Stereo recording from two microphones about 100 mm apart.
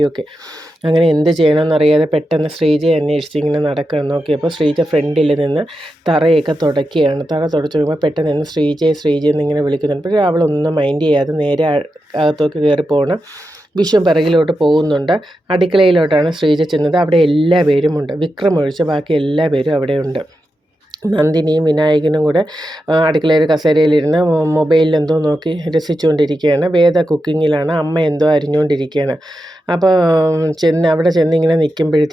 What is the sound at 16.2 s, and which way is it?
Speech, 50° right (ahead or behind).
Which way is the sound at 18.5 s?
40° right (ahead or behind).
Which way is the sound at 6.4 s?
45° right (ahead or behind).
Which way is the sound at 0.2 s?
60° right (ahead or behind).